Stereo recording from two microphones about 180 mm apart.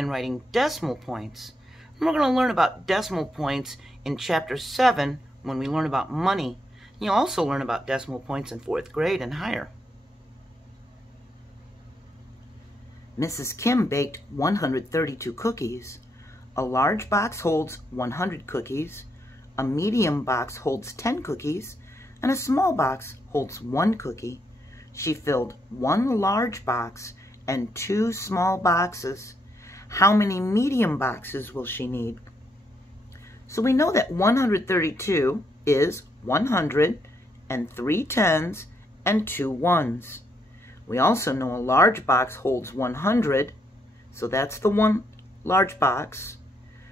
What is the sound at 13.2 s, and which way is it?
Speech, 15° left (ahead or behind).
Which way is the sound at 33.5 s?
15° left (ahead or behind).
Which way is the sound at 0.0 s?
Centre (ahead or behind).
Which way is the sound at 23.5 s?
15° left (ahead or behind).